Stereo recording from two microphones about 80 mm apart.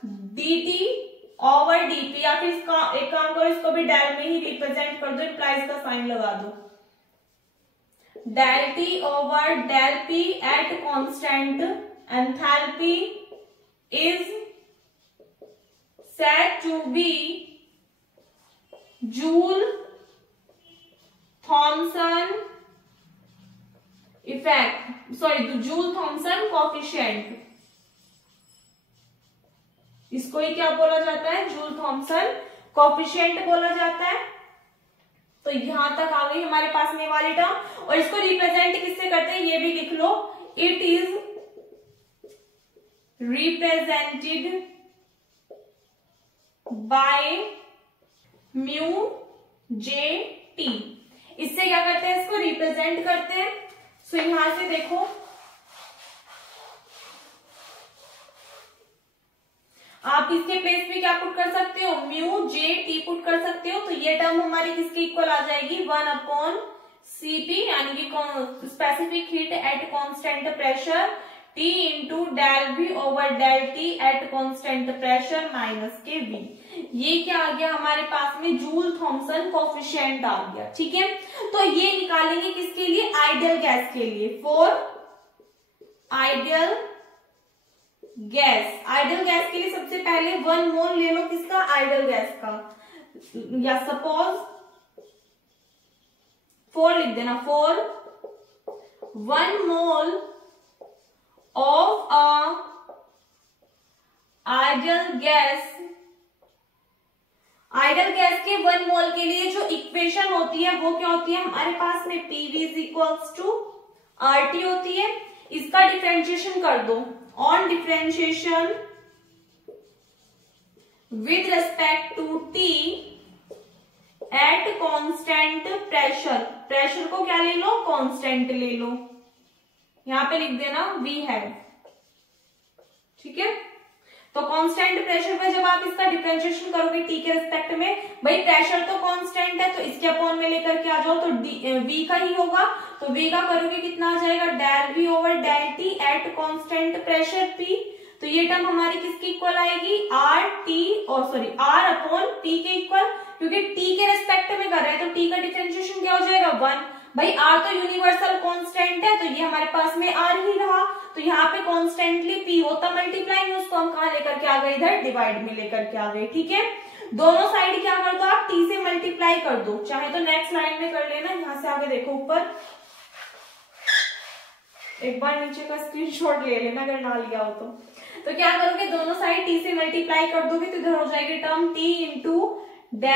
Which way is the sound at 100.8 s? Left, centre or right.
Centre.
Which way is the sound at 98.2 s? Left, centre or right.
Centre.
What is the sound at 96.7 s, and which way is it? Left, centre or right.
A woman's voice, left.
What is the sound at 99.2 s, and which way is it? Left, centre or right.
A woman's voice, left.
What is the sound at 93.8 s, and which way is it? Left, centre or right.
A woman's voice, left.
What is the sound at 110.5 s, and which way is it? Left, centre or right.
A woman's voice, left.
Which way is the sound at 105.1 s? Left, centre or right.
Centre.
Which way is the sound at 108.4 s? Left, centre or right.
Left.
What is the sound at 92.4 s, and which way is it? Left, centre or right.
A woman's voice, left.